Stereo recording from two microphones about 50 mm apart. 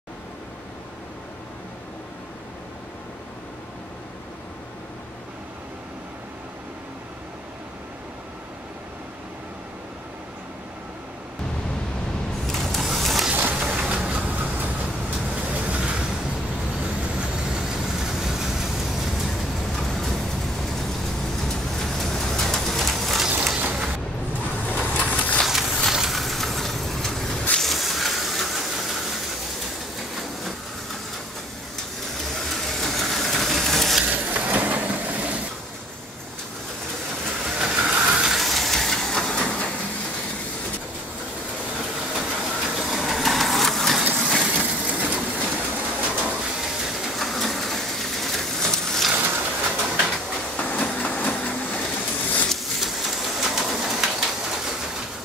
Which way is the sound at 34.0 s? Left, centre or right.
Right.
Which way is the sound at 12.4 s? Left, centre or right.
Centre.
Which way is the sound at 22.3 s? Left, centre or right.
Centre.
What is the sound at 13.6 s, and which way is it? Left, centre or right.
Vehicle, right.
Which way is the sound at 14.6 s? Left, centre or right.
Right.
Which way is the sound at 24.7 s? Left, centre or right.
Left.